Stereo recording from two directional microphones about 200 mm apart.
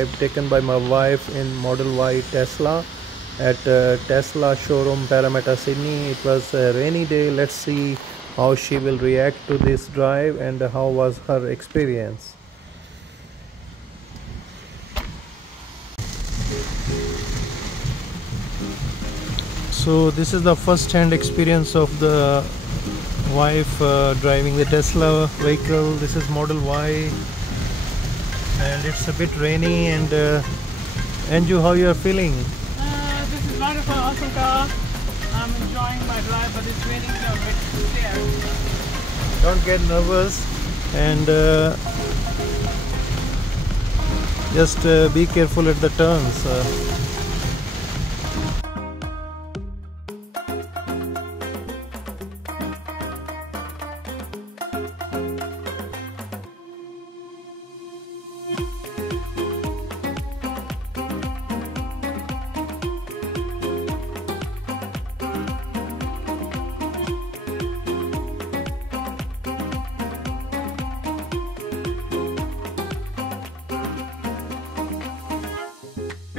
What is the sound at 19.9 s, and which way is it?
Speech, 20° left (ahead or behind).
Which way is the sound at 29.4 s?
5° right (ahead or behind).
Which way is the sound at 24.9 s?
5° left (ahead or behind).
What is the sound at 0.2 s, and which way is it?
Speech, 15° right (ahead or behind).